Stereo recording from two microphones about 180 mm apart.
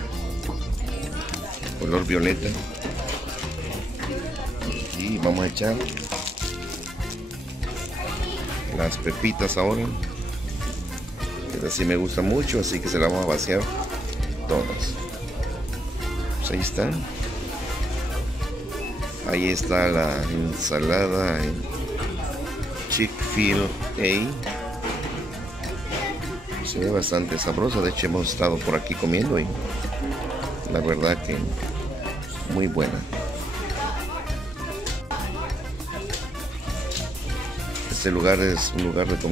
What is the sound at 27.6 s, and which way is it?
Speech, 20° right (ahead or behind).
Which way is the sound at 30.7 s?
15° right (ahead or behind).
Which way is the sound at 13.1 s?
Centre (ahead or behind).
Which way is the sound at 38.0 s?
20° right (ahead or behind).